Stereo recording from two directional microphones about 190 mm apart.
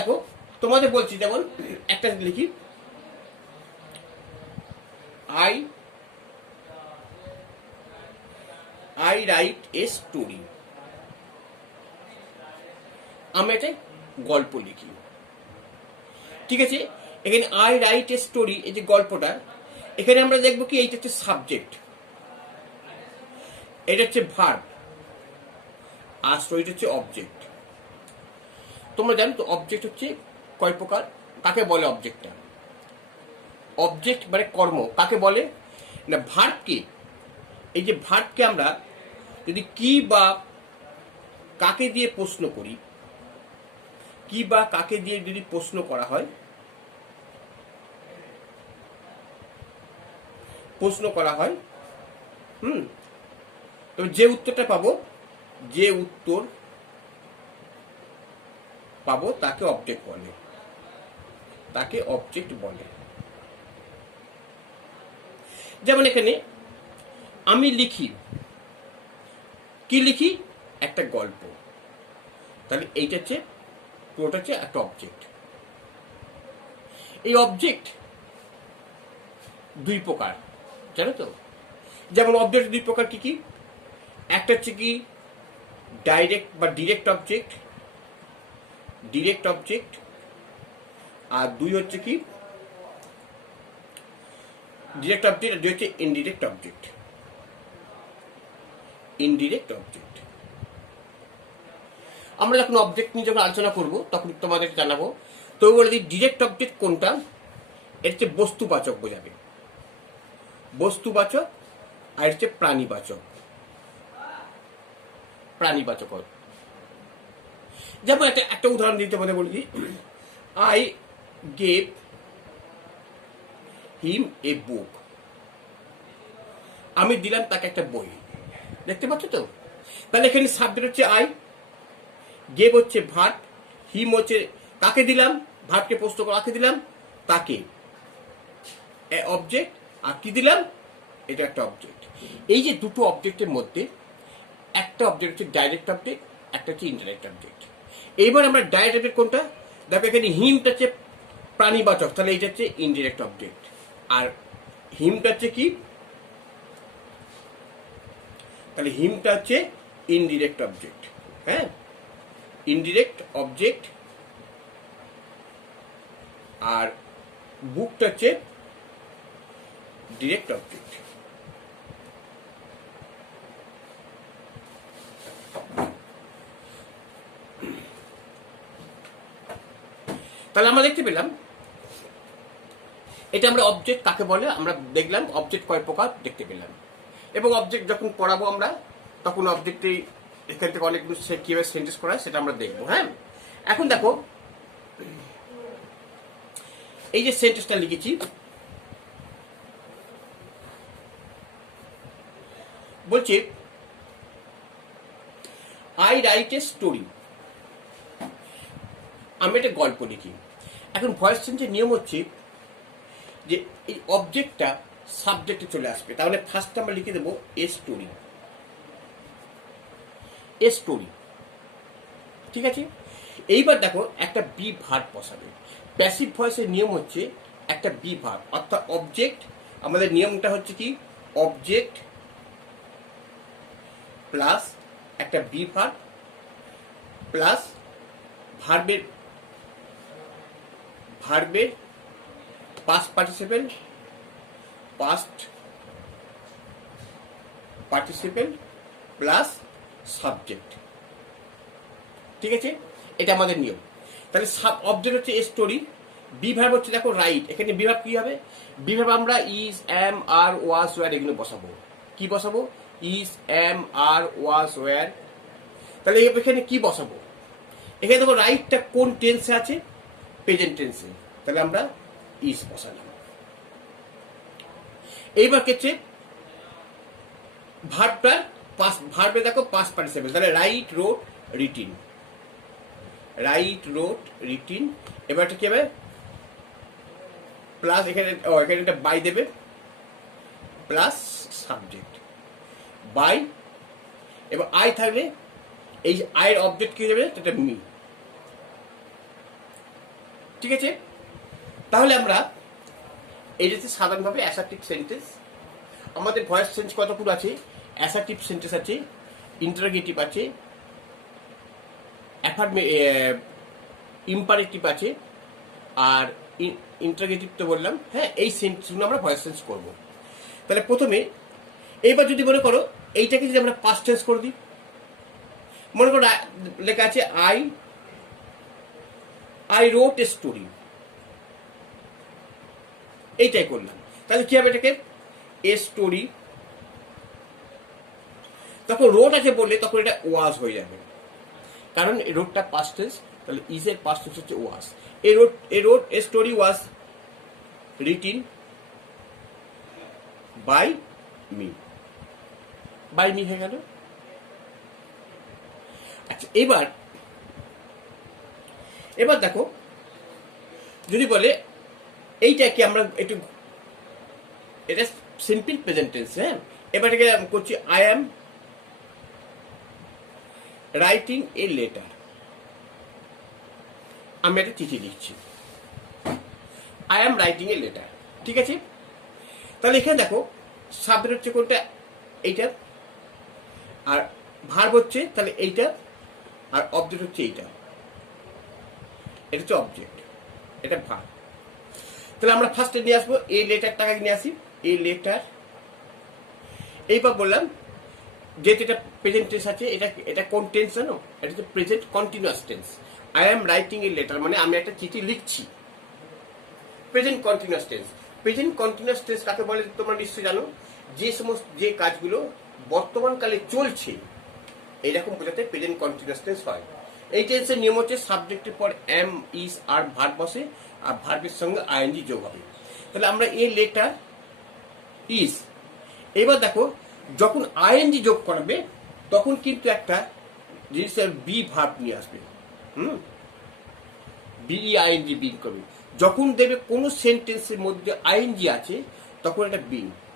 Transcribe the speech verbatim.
দেখো তোমাদের বলছি, যেমন একটা লিখি I I write a story, আমি একটা গল্প লিখি, ঠিক আছে। এখানে আই রাইট এ স্টোরি, এই যে গল্পটা, এখানে আমরা দেখবো কি এইটা হচ্ছে সাবজেক্ট, এটা হচ্ছে ভার্ব, আর স্টোরিটা হচ্ছে অবজেক্ট। তোমরা জানো তো অবজেক্ট হচ্ছে কয় প্রকার, কাকে বলে অবজেক্টটা? অবজেক্ট মানে কর্ম, কাকে বলে না ভার্বকে। এই যে ভার্বকে আমরা যদি কি বা কাকে দিয়ে প্রশ্ন করি, কি বা কাকে দিয়ে যদি প্রশ্ন করা হয়, প্রশ্ন করা হয় হুম তবে যে উত্তরটা পাবো, যে উত্তর পাবো তাকে অবজেক্ট বলে, তাকে অবজেক্ট বলে। যেমন এখানে আমি লিখি, কি লিখি? একটা গল্প, তাহলে এইটা হচ্ছে পুরোটা হচ্ছে একটা অবজেক্ট। এই অবজেক্ট দুই প্রকার, জানো তো? যেমন অবজেক্ট দুই প্রকার, কি কি? একটা হচ্ছে কি ডাইরেক্ট বা ডিরেক্ট অবজেক্ট, ডিরেক্ট অবজেক্ট, আর দুই হচ্ছে কি ডিরেক্ট অবজেক্ট, দুই হচ্ছে ইনডিরেক্ট অবজেক্ট, ইনডিরেক্ট অবজেক্ট। আমরা যখন অবজেক্ট নিয়ে যখন আলোচনা করবো তখন তোমাদেরকে জানাবো। তো বলে দিই ডিরেক্ট অবজেক্ট কোনটা, এর হচ্ছে বস্তুবাচক বোঝাবে, বস্তুবাচক, আর হচ্ছে প্রাণীবাচক, প্রাণীবাচক। যেমন একটা একটা উদাহরণ দিতে পারে, বলে দিই আই গেভ হিম এ বুক, আমি দিলাম তাকে একটা বই, দেখতে পাচ্ছ তো? তাহলে এখানে সাবজেক্ট হচ্ছে আই, গেভ হচ্ছে ভার্ব, হিম হচ্ছে কাকে দিলাম, ভার্বকে প্রশ্ন করা, কাকে দিলাম? তাকে, অবজেক্ট, আর কি দিলাম? এটা একটা অবজেক্ট। এই যে দুটো অবজেক্টের মধ্যে একটা অবজেক্ট হচ্ছে ডাইরেক্ট অবজেক্ট, একটা হচ্ছে ইনডাইরেক্ট অবজেক্ট। এইবার আমরা ডাইরেক্ট অবজেক্ট কোনটা দেখো, এখানে হিমটা হচ্ছে প্রাণীবাচক, তাহলে এটা হচ্ছে ইনডাইরেক্ট অবজেক্ট, আর হিমটা হচ্ছে কি, তাহলে হিমটা হচ্ছে ইনডিরেক্ট অবজেক্ট। হ্যাঁ, ইনডিরেক্ট অবজেক্ট, আর বুকটা হচ্ছে ডিরেক্ট অবজেক্ট। তাহলে আমরা দেখতে পেলাম এটা আমরা অবজেক্ট কাকে বলে আমরা দেখলাম, অবজেক্ট কয় প্রকার দেখতে পেলাম। এবং অবজেক্ট যখন পড়াবো আমরা তখন অবজেক্টে এখান থেকে অনেকগুলো কিভাবে সেন্টেন্স করা হয় সেটা আমরা দেখবো। হ্যাঁ, এখন দেখো এই যে সেন্টেন্সটা লিখেছি, বলছি আই রাইট এ স্টোরি, আমি একটা গল্প লিখি। এখন ভয়েস চেঞ্জের নিয়ম হচ্ছে যে এই অবজেক্টটা সাবজেক্টে চলে আসবে, তাহলে ফার্স্ট আমরা লিখে দেবো এ স্টোরি, এ স্টোরি। ঠিক আছে, এইবার দেখো একটা বি ভার্ব বসাবে। প্যাসিভ ভয়েসের নিয়ম হচ্ছে একটা বি ভার্ব, অর্থাৎ অবজেক্ট, আমাদের নিয়মটা হচ্ছে কি অবজেক্ট প্লাস একটা বি ভার্ব প্লাস ভার্বের ভার্বের past participle past participle plus subject. ঠিক আছে, এটা আমাদের নিয়ম। তাহলে সাব অবজেক্ট হচ্ছে স্টোরি, বি ভার্ব হচ্ছে দেখো রাইট। এখানে বি ভার্ব কি হবে? বি ভার্ব আমরা is, M, R, was, war এগুলো বসাবো। কি বসাবো? Is, M, R, was, war. তাহলে এখানে কি বসাবো? এখানে দেখো রাইটটা কোন টেন্সে আছে? প্রেজেন্ট টেন্সে। তাহলে আমরা ইজ বসালাম। এইবার হচ্ছে ভার্বটার পাস্ট, ভার্বে দেখো পাস্ট পার্টিসিপেল। তাহলে রাইট, রোট, রিটিন। Right, রোট, written. এবারটা কি হবে? প্লাস এখানে ও এখানে একটা বাই দেবে প্লাস সাবজেক্ট বাই। এবার আই থাকবে, এই আয়ের অবজেক্ট কি যাবে? এটা মি। ঠিক আছে, তাহলে আমরা এই যে সাধারণভাবে অ্যাসার্টিভ সেন্টেন্স, আমাদের ভয়েস চেঞ্জ কতগুলো আছে? অ্যাসার্টিভ সেন্টেন্স আছে, ইন্টারোগেটিভ আছে, ইম্পারেটিভ আছে, আর ইন্টারোগেটিভ তো বললাম। হ্যাঁ, এই সেন্টেন্সগুলো আমরা ভয়েস চেঞ্জ করবো। তাহলে প্রথমে এইবার যদি মনে করো এইটাকে যদি আমরা পাস্ট টেন্স করে দিই, মনে করো লেখা আছে আই আই রোট এ স্টোরি, এইটাই করলাম। তাহলে কি হবে? এটাকে এ স্টোরি, তখন রোট আছে বললে তখন এটা ওয়াজ হয়ে যাবে, কারণ রোডটা পাস্ট টেন্স। তাহলে ইজ এর পাস্ট টেন্স হচ্ছে ওয়াজ। এ road A road a story was written by me, by me হয়ে গেল। আচ্ছা, এবার এবার দেখো যদি বলে এইটাকে আমরা একটু, এটা সিম্পল প্রেজেন্ট টেন্স। হ্যাঁ, এবার এটাকে করছি I am writing a letter, আমি একটা চিঠি লিখছি। I am writing a letter. ঠিক আছে, তাহলে এখানে দেখো সাবজেক্ট হচ্ছে কোনটা? এইটা, আর ভার্ব হচ্ছে তাহলে এইটা, আর অবজেক্ট হচ্ছে এইটা। এটা হচ্ছে অবজেক্ট, এটা ভার্ব। তাহলে আমরা ফার্স্টে নিয়ে আসবো এই লেটারটাকে নিয়ে আসি, এই লেটার। এইবার বললাম যেহেতু এটা প্রেজেন্ট টেন্স আছে, এটা এটা কোন টেন্স জানো? এটা হচ্ছে present continuous tense. I am writing a letter মানে আমি একটা চিঠি লিখছি, present continuous tense. Present continuous tense কাকে বলে তোমরা নিশ্চয়ই জানো? যে সমস্ত যে কাজগুলো বর্তমানকালে চলছে এইরকম বোঝাতে প্রেজেন্ট কন্টিনিউয়াস টেন্স হয়। এই টেন্সের নিয়ম হচ্ছে সাবজেক্টের পর এম, ইজ, আর ভার্ব বসে, আর ভার্বের সঙ্গে আইএনজি যোগ হবে। তাহলে আমরা এ লেটার ইজ। এবার দেখো যখন আইএনজি যোগ করবে তখন কিন্তু একটা জিনিসের বি ভার্ব নিয়ে আসবে। হুম, বি আইএনজি বিন করবে। যখন দেবে কোনো সেন্টেন্সের মধ্যে আইএনজি আছে তখন একটা বিন।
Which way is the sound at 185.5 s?
25° right (ahead or behind).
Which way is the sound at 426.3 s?
35° right (ahead or behind).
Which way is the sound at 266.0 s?
30° right (ahead or behind).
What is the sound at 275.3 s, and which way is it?
Speech, 30° right (ahead or behind).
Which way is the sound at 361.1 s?
35° right (ahead or behind).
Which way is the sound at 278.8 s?
35° right (ahead or behind).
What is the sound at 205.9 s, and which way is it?
Speech, 35° right (ahead or behind).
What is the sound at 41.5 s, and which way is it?
Speech, 40° right (ahead or behind).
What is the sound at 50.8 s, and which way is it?
Speech, 40° right (ahead or behind).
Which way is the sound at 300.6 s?
25° right (ahead or behind).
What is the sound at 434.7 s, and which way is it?
Speech, 30° right (ahead or behind).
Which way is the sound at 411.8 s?
20° right (ahead or behind).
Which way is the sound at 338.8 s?
40° right (ahead or behind).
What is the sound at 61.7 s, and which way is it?
Speech, 35° right (ahead or behind).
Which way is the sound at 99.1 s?
35° right (ahead or behind).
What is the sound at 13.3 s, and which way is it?
A man's voice, 30° right (ahead or behind).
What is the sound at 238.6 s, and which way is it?
Speech, 35° right (ahead or behind).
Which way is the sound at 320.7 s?
40° right (ahead or behind).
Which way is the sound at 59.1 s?
35° right (ahead or behind).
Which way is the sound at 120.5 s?
35° right (ahead or behind).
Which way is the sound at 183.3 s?
35° right (ahead or behind).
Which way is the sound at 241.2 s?
35° right (ahead or behind).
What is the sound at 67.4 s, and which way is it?
Speech, 35° right (ahead or behind).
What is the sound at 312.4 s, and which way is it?
Speech, 30° right (ahead or behind).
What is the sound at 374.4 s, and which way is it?
Speech, 35° right (ahead or behind).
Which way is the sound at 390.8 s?
35° right (ahead or behind).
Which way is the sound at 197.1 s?
35° right (ahead or behind).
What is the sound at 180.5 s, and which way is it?
A man's voice, 30° right (ahead or behind).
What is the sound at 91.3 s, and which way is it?
Speech, 35° right (ahead or behind).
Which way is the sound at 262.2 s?
25° right (ahead or behind).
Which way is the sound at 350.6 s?
40° right (ahead or behind).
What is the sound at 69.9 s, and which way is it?
Speech, 35° right (ahead or behind).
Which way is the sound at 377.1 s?
25° right (ahead or behind).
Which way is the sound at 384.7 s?
35° right (ahead or behind).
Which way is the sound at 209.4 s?
30° right (ahead or behind).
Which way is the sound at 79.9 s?
25° right (ahead or behind).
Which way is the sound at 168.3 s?
40° right (ahead or behind).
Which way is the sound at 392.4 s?
35° right (ahead or behind).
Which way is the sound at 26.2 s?
35° right (ahead or behind).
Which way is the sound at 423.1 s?
35° right (ahead or behind).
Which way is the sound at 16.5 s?
30° right (ahead or behind).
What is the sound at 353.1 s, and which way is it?
Speech, 30° right (ahead or behind).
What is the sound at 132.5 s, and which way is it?
A man's voice, 35° right (ahead or behind).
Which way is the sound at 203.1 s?
35° right (ahead or behind).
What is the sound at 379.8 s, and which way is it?
Speech, 35° right (ahead or behind).